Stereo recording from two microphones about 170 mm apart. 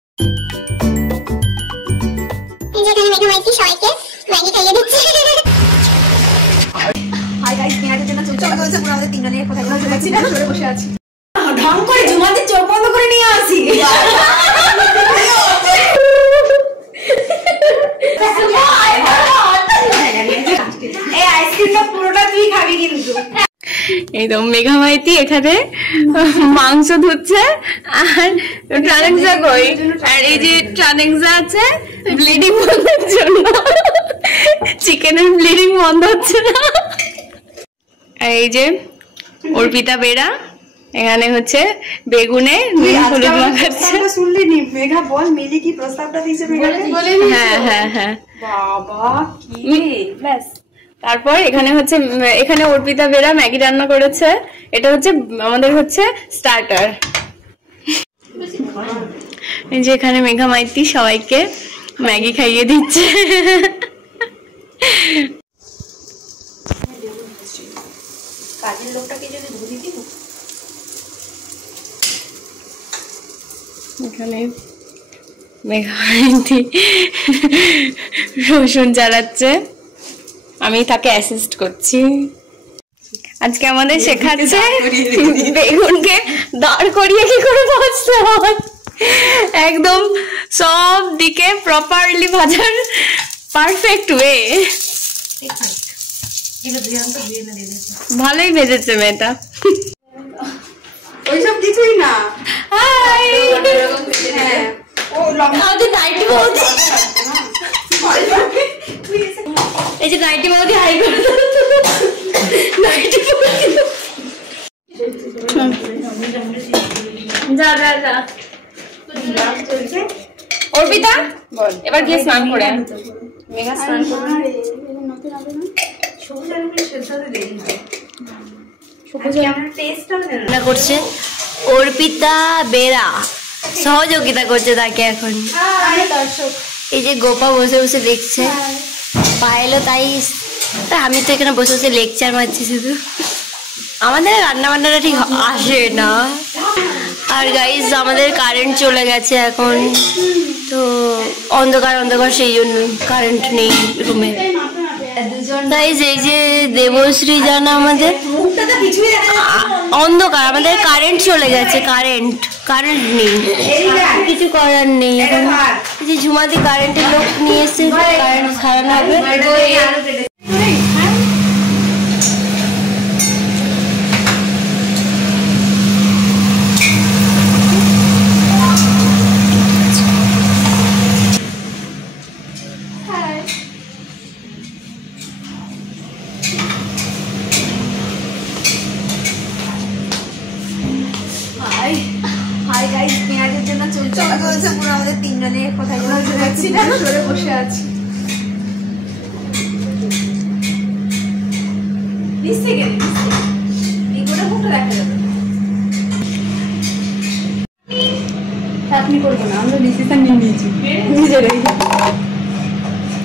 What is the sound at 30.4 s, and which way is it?
A woman's voice, centre (ahead or behind).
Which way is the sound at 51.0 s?
5° left (ahead or behind).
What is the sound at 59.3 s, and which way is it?
A woman's voice, 5° right (ahead or behind).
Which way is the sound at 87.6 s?
15° right (ahead or behind).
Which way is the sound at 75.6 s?
Centre (ahead or behind).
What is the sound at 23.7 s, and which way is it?
A woman's voice, 5° right (ahead or behind).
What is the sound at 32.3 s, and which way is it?
A woman's voice, 15° right (ahead or behind).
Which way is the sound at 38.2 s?
Centre (ahead or behind).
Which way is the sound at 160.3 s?
25° right (ahead or behind).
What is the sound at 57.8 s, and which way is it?
Speech, 10° left (ahead or behind).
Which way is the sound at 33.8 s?
10° right (ahead or behind).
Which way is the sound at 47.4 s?
5° right (ahead or behind).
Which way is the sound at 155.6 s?
Centre (ahead or behind).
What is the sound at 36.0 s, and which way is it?
A woman's voice, 10° left (ahead or behind).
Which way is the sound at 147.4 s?
Centre (ahead or behind).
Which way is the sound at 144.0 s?
5° left (ahead or behind).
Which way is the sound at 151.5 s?
10° left (ahead or behind).